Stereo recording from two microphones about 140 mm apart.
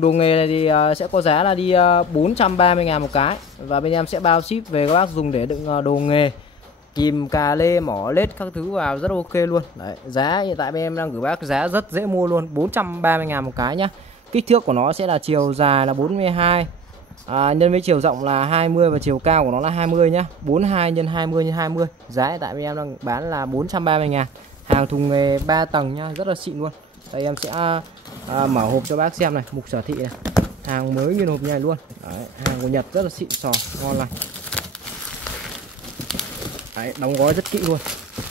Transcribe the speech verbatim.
Đồ nghề này thì uh, sẽ có giá là đi uh, bốn trăm ba mươi ngàn một cái. Và bên em sẽ bao ship về các bác dùng để đựng uh, đồ nghề, kìm, cà lê, mỏ, lết các thứ vào rất ok luôn. Đấy, giá hiện tại bên em đang gửi bác giá rất dễ mua luôn, bốn trăm ba mươi ngàn một cái nhá. Kích thước của nó sẽ là chiều dài là bốn mươi hai à, nhân với chiều rộng là hai mươi và chiều cao của nó là hai mươi nhá. bốn mươi hai nhân hai mươi nhân hai mươi. Giá hiện tại bên em đang bán là bốn trăm ba mươi ngàn. Hàng thùng nghề ba tầng nhá, rất là xịn luôn. Đây em sẽ à, mở hộp cho bác xem này, mục sở thị này. Hàng mới nguyên hộp như này luôn. Đấy, hàng của Nhật rất là xịn sò, ngon lành. Đấy, đóng gói rất kỹ luôn.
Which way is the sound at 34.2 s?
10° left (ahead or behind).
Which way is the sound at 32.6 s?
90° right.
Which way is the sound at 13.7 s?
40° right (ahead or behind).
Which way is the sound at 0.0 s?
45° left (ahead or behind).